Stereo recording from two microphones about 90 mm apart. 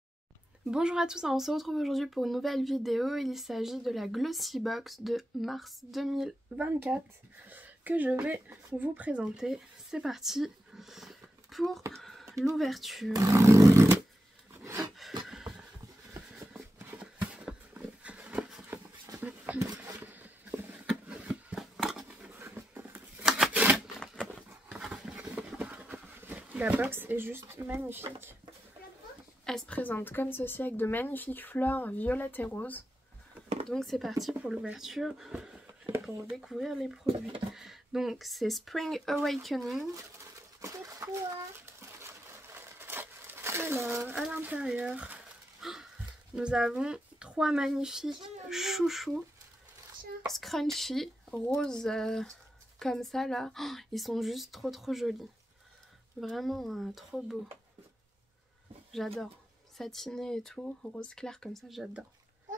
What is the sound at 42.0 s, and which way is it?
Crumpling, 30° right (ahead or behind).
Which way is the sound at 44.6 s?
10° right (ahead or behind).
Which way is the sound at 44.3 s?
20° right (ahead or behind).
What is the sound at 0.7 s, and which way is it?
Speech, 10° right (ahead or behind).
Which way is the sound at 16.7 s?
15° right (ahead or behind).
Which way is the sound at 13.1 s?
35° right (ahead or behind).